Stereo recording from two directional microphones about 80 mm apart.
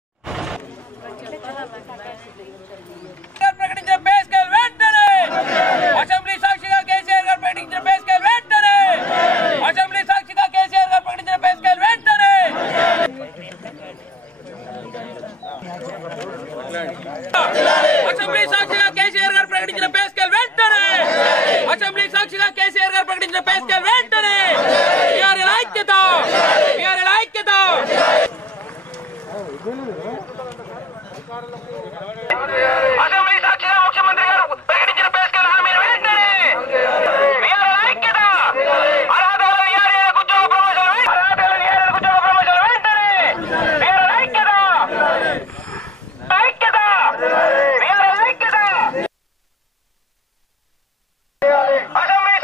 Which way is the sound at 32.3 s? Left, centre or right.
Centre.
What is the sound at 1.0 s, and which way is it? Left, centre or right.
Chatter, left.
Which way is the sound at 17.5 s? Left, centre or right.
Centre.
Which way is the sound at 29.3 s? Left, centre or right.
Left.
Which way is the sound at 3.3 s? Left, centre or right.
Centre.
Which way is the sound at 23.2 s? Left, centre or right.
Centre.